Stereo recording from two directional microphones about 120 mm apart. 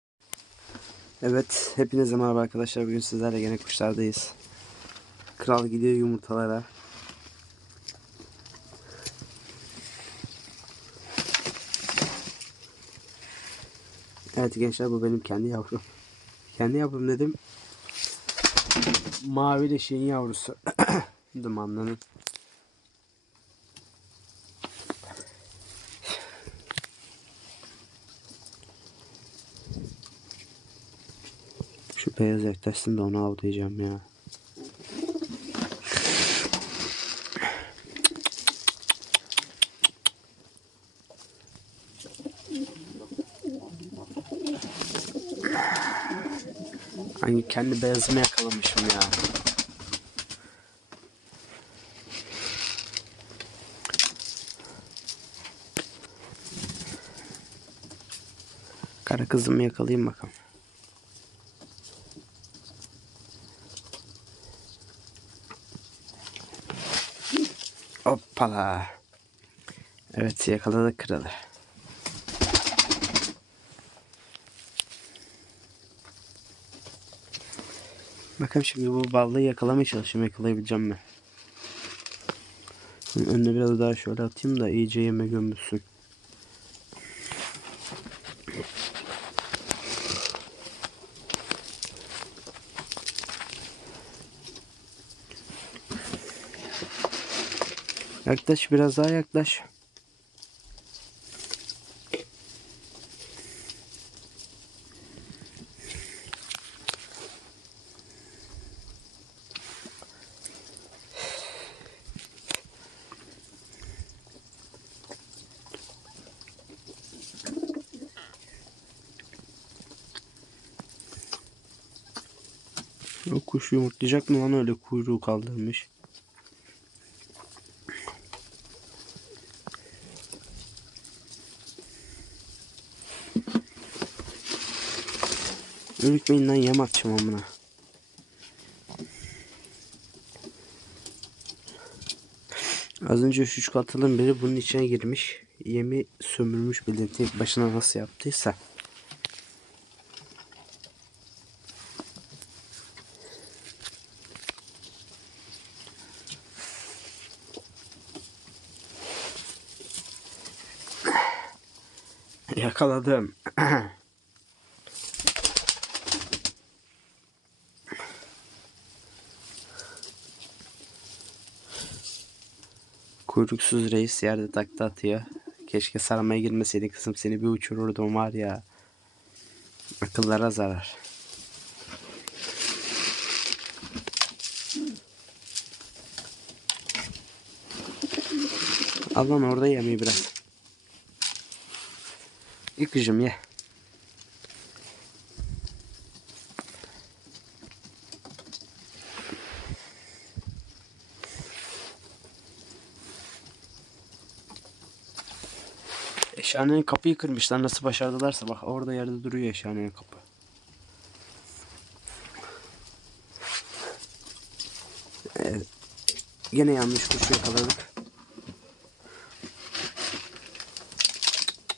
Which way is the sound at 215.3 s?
15° left (ahead or behind).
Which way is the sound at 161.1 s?
20° left (ahead or behind).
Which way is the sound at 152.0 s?
5° left (ahead or behind).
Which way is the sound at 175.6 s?
15° left (ahead or behind).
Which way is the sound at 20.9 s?
10° left (ahead or behind).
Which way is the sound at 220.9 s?
20° left (ahead or behind).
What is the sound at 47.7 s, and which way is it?
Speech, 30° left (ahead or behind).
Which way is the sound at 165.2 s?
90° left.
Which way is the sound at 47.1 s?
10° left (ahead or behind).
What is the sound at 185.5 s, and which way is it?
Patter, 5° left (ahead or behind).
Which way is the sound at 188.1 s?
15° right (ahead or behind).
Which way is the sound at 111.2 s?
Centre (ahead or behind).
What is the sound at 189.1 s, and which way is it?
Speech, 30° left (ahead or behind).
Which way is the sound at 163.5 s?
25° left (ahead or behind).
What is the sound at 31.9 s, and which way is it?
Speech, 50° left (ahead or behind).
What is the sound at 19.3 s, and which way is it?
Speech, 40° left (ahead or behind).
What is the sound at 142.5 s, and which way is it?
Speech, 20° left (ahead or behind).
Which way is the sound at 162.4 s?
15° left (ahead or behind).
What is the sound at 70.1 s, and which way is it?
Speech, 5° left (ahead or behind).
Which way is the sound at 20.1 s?
55° left (ahead or behind).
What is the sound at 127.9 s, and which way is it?
Stir, 25° left (ahead or behind).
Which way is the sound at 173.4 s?
5° left (ahead or behind).